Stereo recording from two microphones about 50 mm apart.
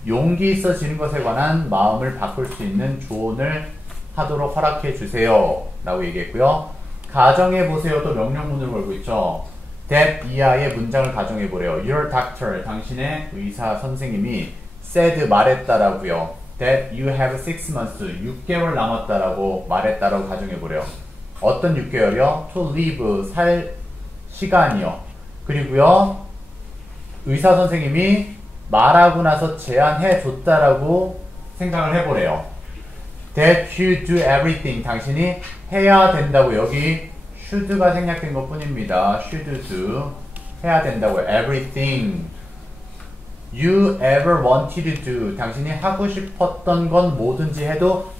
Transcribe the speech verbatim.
용기 있어지는 것에 관한 마음을 바꿀 수 있는 조언을 하도록 허락해 주세요 라고 얘기했고요. 가정해 보세요도 명령문으로 걸고 있죠. that 이하의 문장을 가정해 보래요. Your doctor, 당신의 의사 선생님이 said, 말했다라고요. That you have six months, 육 개월 남았다라고 말했다라고 가정해 보래요. 어떤 육 개월이요? To live, 살 시간이요. 그리고요, 의사 선생님이 말하고 나서 제안해 줬다라고 생각을 해보래요. That you do everything, 당신이 해야 된다고. 여기 should가 생략된 것 뿐입니다. should do, 해야 된다고요. everything you ever wanted to do, 당신이 하고 싶었던 건 뭐든지 해도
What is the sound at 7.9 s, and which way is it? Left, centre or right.
A man's voice, centre.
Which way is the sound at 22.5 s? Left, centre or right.
Right.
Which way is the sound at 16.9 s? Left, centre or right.
Right.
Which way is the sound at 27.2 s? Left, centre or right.
Right.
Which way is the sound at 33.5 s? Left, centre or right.
Right.